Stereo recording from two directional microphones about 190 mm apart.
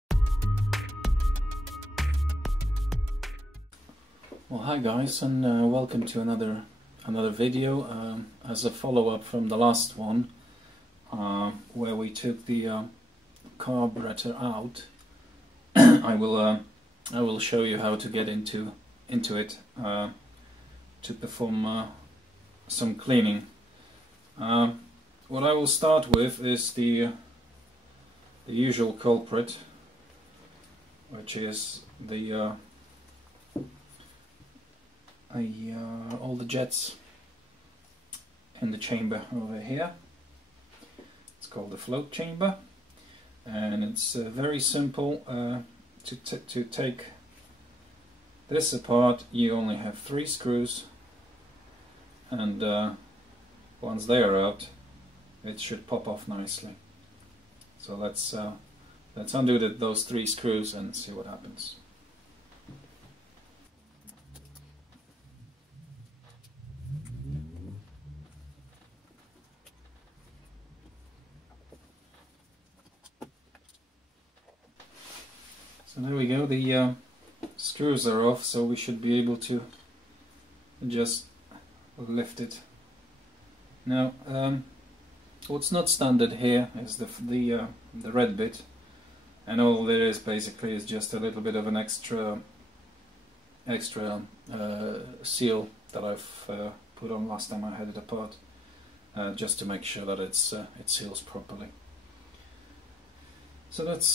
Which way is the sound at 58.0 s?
30° right (ahead or behind).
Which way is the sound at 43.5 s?
25° right (ahead or behind).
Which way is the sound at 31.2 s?
25° right (ahead or behind).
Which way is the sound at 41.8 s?
25° right (ahead or behind).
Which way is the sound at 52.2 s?
30° right (ahead or behind).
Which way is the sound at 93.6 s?
25° right (ahead or behind).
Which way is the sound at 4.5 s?
30° right (ahead or behind).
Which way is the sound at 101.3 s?
20° right (ahead or behind).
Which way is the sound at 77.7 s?
25° right (ahead or behind).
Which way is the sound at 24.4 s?
30° right (ahead or behind).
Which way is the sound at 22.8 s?
30° right (ahead or behind).